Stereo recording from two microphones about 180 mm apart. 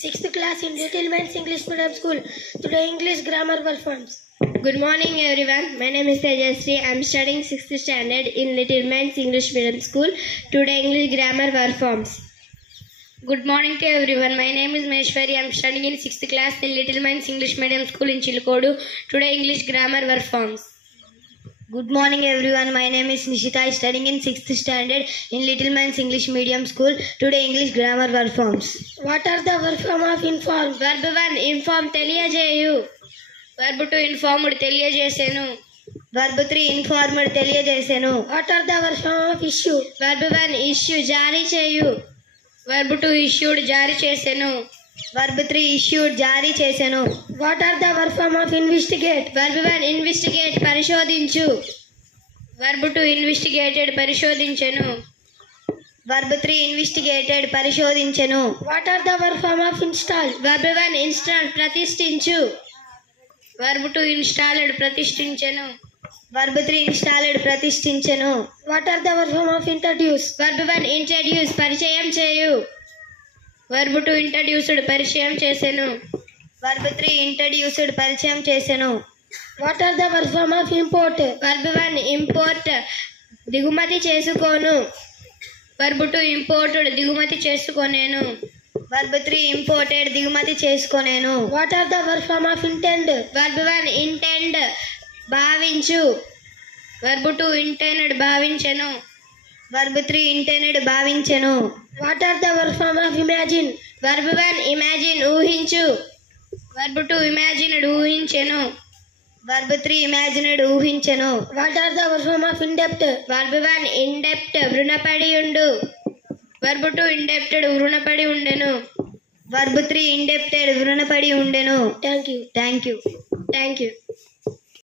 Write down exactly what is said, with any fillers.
sixth class in Little Man's English Medium School. Today English grammar performance. Good morning everyone. My name is Tejasri. I am studying sixth standard in Little Man's English Medium School. Today English grammar performs. Good morning to everyone. My name is Maheshwari. I am studying in sixth class in Little Man's English Medium School in Chilkodu. Today English grammar performs. Good morning everyone. My name is Nishita. I am studying in sixth standard in Little Man's English Medium School. Today English grammar performs. What are the verb form of inform? Verb one, inform, తెలియజేయు. Verb two, informed, తెలియజేసెను. Verb three, informed, తెలియజేసెను. What are the verb form of issue? Verb one, issue, జారీ చేయు. Verb two, issued, జారీ చేసెను. Verb three, issued, జారీ చేసెను. What are the verb form of investigate? Verb one, investigate, పరిశోధించు. Verb two, investigated, పరిశోధించెను. Verb three, investigated, పరిశోధించెను. What are the verb form of install? Verb one, install, ప్రతిష్ఠించు. Verb two, installed, ప్రతిష్ఠించెను. Verb three, installed, ప్రతిష్ఠించెను. What are the verb form of introduce? Verb one, introduce, పరిచయం చేయు. Verb two, introduced, పరిచయం చేసెను. Verb three, introduced, పరిచయం చేసెను. What are the verb form of import? Verb one, import, దిగుమతి చేసుకోను. Verb two, imported, దిగుమతి చేసుకొనేను. Verb three, imported, దిగుమతి చేసుకొనేను. What are the verb form of intend? Verb one, intend, భావించు. Verb two, intended, భావించెను. Verb three, intended, భావించెను. What are the verb form of imagine? Verb one, imagine, ఊహించు. Verb two, imagined, ఊహించెను. Verb three, imagined, ఊహించెను. What are the verb form of in-depth? Verb one, in-depth, రుణపడి ఉండు. Verb two, indebted, రుణపడి ఉండెను. Verb three, indebted, రుణపడి ఉండెను. Thank you. Thank you. Thank you.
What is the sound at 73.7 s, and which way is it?
Speech, 65° right (ahead or behind).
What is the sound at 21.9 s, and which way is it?
Speech, 75° right (ahead or behind).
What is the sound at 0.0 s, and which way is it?
A woman's voice, 70° right (ahead or behind).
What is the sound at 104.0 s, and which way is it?
Speech, 70° right (ahead or behind).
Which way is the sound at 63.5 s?
70° right (ahead or behind).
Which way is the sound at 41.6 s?
65° right (ahead or behind).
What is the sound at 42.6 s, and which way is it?
Speech, 70° right (ahead or behind).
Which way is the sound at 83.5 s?
70° right (ahead or behind).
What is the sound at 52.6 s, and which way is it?
Speech, 70° right (ahead or behind).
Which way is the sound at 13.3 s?
70° right (ahead or behind).